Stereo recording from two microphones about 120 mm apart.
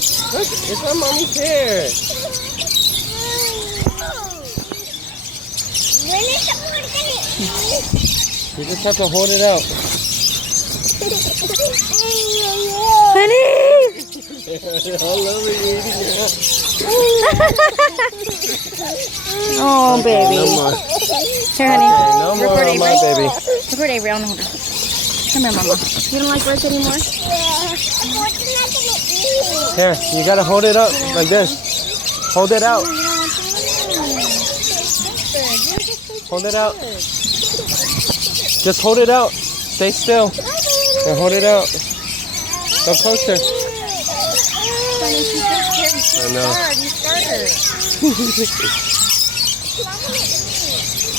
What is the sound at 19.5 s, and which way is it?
Speech, 15° left (ahead or behind).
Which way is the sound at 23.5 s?
10° right (ahead or behind).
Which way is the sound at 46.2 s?
15° left (ahead or behind).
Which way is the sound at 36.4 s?
30° left (ahead or behind).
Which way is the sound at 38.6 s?
40° left (ahead or behind).